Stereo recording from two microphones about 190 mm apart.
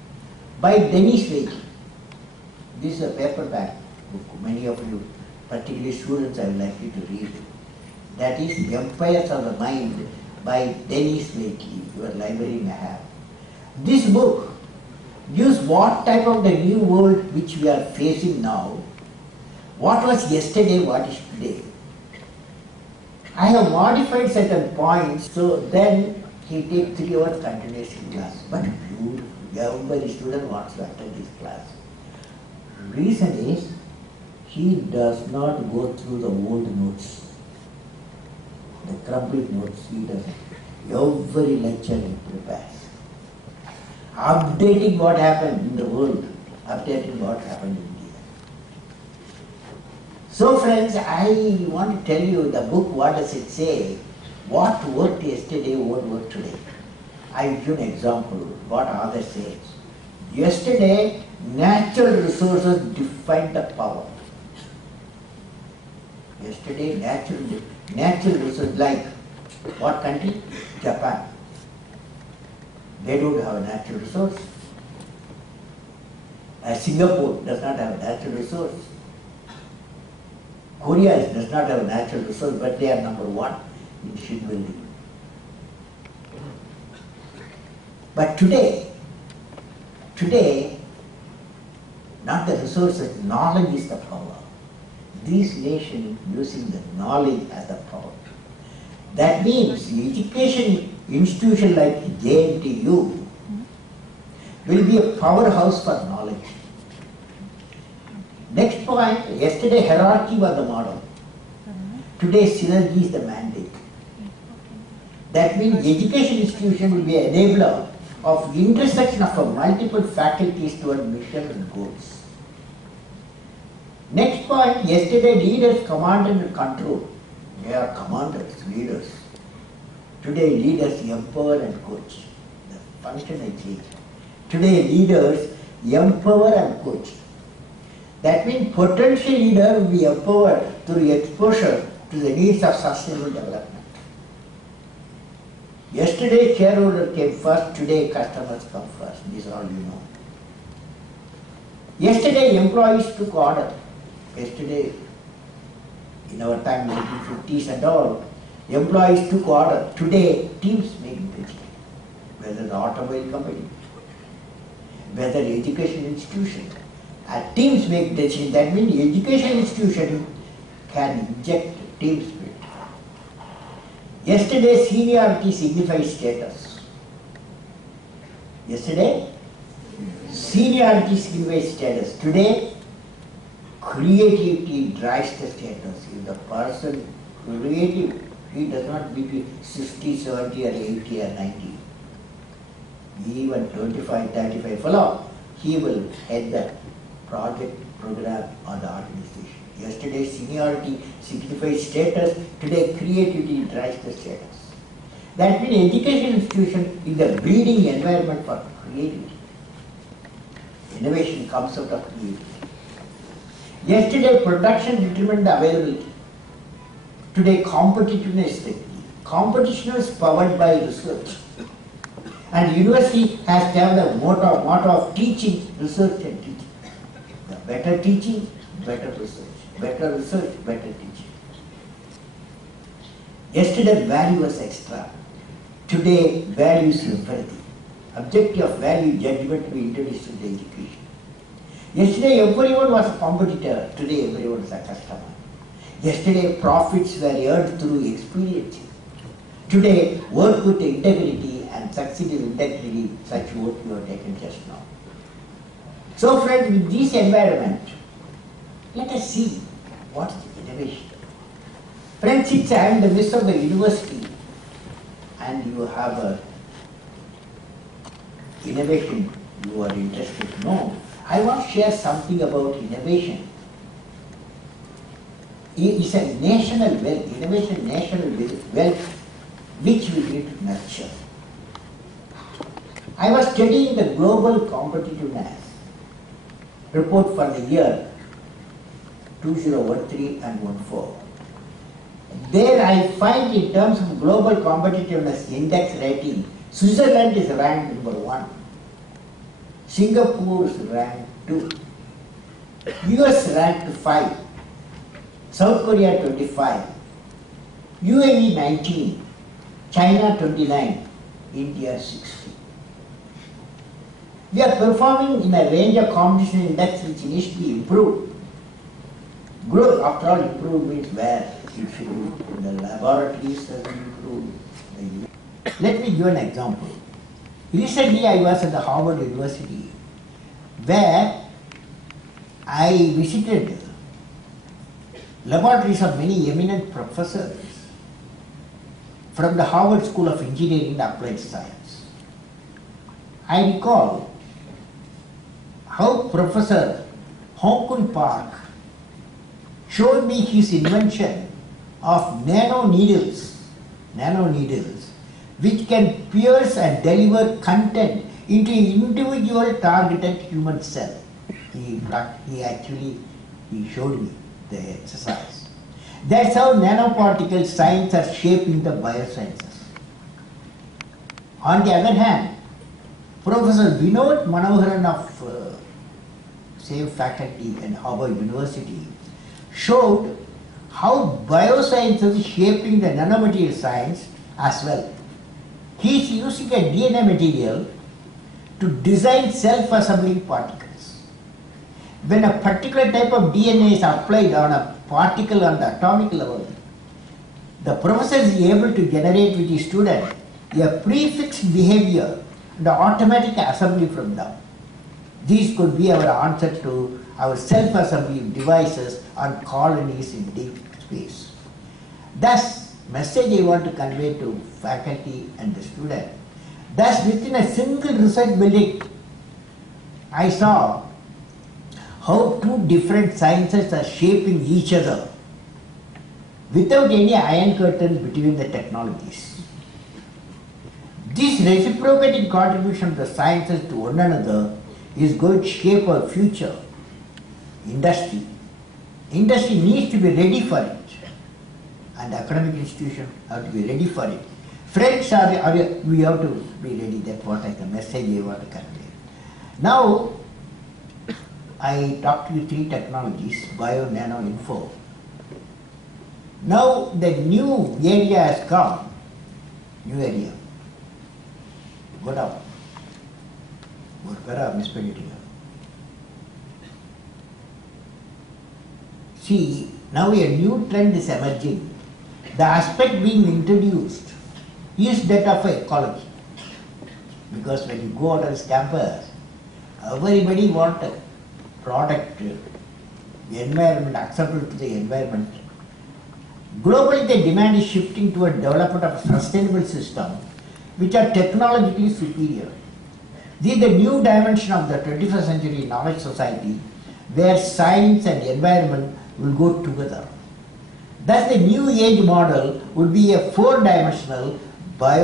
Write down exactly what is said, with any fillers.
by Denis Leakey. This is a paperback book. Many of you, particularly students, I would like you to read it. That is Empires of the Mind by Denis Leakey. Your library may have. This book gives what type of the new world which we are facing now, what was yesterday, what is today. I have modified certain points, so then he takes three hours continuation class. But beautiful. Every student wants to attend this class. Reason is, he does not go through the old notes, the crumpled notes. He doesn't. Every lecture he prepares. Updating what happened in the world, updating what happened in India. So friends, I want to tell you the book, what does it say? What worked yesterday won't work today. I will give an example, what author says. Yesterday, natural resources defined the power. Yesterday, natural, natural resources like what country? Japan. They don't have a natural resource. Uh, Singapore does not have a natural resource. Korea does not have a natural resource, but they are number one in shipbuilding. But today, today, not the resources, knowledge is the power. These nations using the knowledge as the power. That means the education institution like J N T U will be a powerhouse for knowledge. Next point, yesterday hierarchy was the model. Today synergy is the mandate. That means the education institution will be an enabler of intersection of a multiple faculties toward mission and goals. Next point, yesterday leaders commanded and control. They are commanders, leaders. Today leaders empower and coach. The function is changed. Today leaders empower and coach. That means potential leader will be empowered through exposure to the needs of sustainable development. Yesterday shareholder came first, today customers come first. This is all you know. Yesterday employees took order. Yesterday, in our time, nineteen fifties and all, employees took order. Today, teams make decisions. Whether the automobile company, whether the education institution, uh, teams make decisions. That means the education institution can inject team spirit. Yesterday, seniority signifies status. Yesterday, seniority signifies status. Today, creativity drives the status. If the person creative, he does not be sixty, seventy, or eighty, or ninety. Even twenty-five, thirty-five fellow, he will head the project, program, or the organization. Yesterday, seniority signifies status. Today, creativity drives the status. That means education institution is the breeding environment for creativity. Innovation comes out of creativity. Yesterday, production determined the availability. Today, competitiveness is the key. Competition is powered by research. And the university has to have the motto, motto of teaching, research and teaching. The better teaching, better research. Better research, better teaching. Yesterday, value was extra. Today, value is empathy. Objective of value judgment to be introduced to the education. Yesterday, everyone was a competitor. Today, everyone is a customer. Yesterday, profits were earned through experience. Today, work with integrity and succeed with integrity, such work you have taken just now. So friends, with this environment, let us see what's the innovation. Friends, it's I am the midst of the university and you have a Innovation, you are interested to know. I want to share something about innovation. It is a national wealth, innovation national wealth, which we need to nurture. I was studying the global competitiveness report for the year two thousand thirteen and fourteen. There I find, in terms of global competitiveness index rating, Switzerland is ranked number one. Singapore is ranked two. U S ranked five. South Korea twenty-five. U A E nineteen. China twenty-nine. India sixty. We are performing in a range of competition index which needs to be improved. Growth, after all, improved means where? It should be the laboratories have improved. Let me give an example. Recently I was at the Harvard University, where I visited laboratories of many eminent professors from the Harvard School of Engineering and Applied Science. I recall how Professor Hong Kun Park showed me his invention of nano needles, nano needles, which can pierce and deliver content into an individual targeted human cell. He, he actually he showed me the exercise. That's how nanoparticle science are shaping the biosciences. On the other hand, Professor Vinod Manoharan of uh, same faculty at Harvard University showed how biosciences is shaping the nanomaterial science as well. He is using a D N A material to design self-assembling particles. When a particular type of D N A is applied on a particle on the atomic level, the professor is able to generate with his student a prefixed behavior and automatic assembly from them. These could be our answer to our self-assembly devices on colonies in deep space. Thus, message I want to convey to faculty and the student. Thus, within a single research building, I saw how two different sciences are shaping each other without any iron curtain between the technologies. This reciprocating contribution of the sciences to one another is going to shape our future industry. Industry needs to be ready for it, and academic institutions have to be ready for it. Friends, are, are, we have to be ready. That's what is the message I want to convey. Now, I talked to you three technologies, bio, nano, info. Now the new area has come, new area. Go down. Where are misspelled? See, now a new trend is emerging. The aspect being introduced is that of ecology. Because when you go out on campus, everybody wants a product, environment, acceptable to the environment. Globally, the demand is shifting toward development of a sustainable system which are technologically superior. This is the new dimension of the twenty-first century knowledge society, where science and environment will go together. Thus, the new age model would be a four-dimensional bio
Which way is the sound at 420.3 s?
Centre (ahead or behind).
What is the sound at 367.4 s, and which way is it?
A man's voice, centre (ahead or behind).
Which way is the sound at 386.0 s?
Centre (ahead or behind).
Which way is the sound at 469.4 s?
Centre (ahead or behind).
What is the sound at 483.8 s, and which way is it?
A man's voice, centre (ahead or behind).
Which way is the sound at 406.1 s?
20° right (ahead or behind).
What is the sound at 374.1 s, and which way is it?
Speech, 20° right (ahead or behind).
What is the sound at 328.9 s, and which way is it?
Speech, 20° right (ahead or behind).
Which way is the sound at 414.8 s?
Centre (ahead or behind).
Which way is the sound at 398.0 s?
Centre (ahead or behind).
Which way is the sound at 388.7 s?
Centre (ahead or behind).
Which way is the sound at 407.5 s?
Centre (ahead or behind).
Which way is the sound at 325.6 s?
Centre (ahead or behind).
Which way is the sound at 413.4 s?
Centre (ahead or behind).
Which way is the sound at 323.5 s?
Centre (ahead or behind).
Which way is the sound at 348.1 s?
20° right (ahead or behind).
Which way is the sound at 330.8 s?
Centre (ahead or behind).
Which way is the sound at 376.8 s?
Centre (ahead or behind).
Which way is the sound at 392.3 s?
Centre (ahead or behind).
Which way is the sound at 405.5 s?
Centre (ahead or behind).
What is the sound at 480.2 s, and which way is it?
A man's voice, centre (ahead or behind).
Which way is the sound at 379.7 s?
Centre (ahead or behind).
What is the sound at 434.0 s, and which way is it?
Speech, 20° right (ahead or behind).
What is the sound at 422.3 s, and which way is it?
Speech, centre (ahead or behind).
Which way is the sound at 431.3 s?
Centre (ahead or behind).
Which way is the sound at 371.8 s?
Centre (ahead or behind).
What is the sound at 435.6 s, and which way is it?
Speech, centre (ahead or behind).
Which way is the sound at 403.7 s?
20° right (ahead or behind).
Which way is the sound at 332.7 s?
Centre (ahead or behind).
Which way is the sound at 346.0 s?
Centre (ahead or behind).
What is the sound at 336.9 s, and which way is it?
A woman's voice, 20° right (ahead or behind).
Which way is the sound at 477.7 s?
Centre (ahead or behind).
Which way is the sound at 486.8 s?
Centre (ahead or behind).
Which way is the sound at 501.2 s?
Centre (ahead or behind).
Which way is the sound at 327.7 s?
Centre (ahead or behind).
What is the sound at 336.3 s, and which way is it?
Speech, centre (ahead or behind).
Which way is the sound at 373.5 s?
Centre (ahead or behind).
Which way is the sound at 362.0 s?
Centre (ahead or behind).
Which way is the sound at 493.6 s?
Centre (ahead or behind).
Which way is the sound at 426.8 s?
Centre (ahead or behind).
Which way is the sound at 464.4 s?
15° right (ahead or behind).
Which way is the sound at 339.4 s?
Centre (ahead or behind).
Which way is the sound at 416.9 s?
Centre (ahead or behind).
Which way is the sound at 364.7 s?
Centre (ahead or behind).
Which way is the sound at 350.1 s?
Centre (ahead or behind).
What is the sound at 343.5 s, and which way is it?
Speech, centre (ahead or behind).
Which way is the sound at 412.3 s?
Centre (ahead or behind).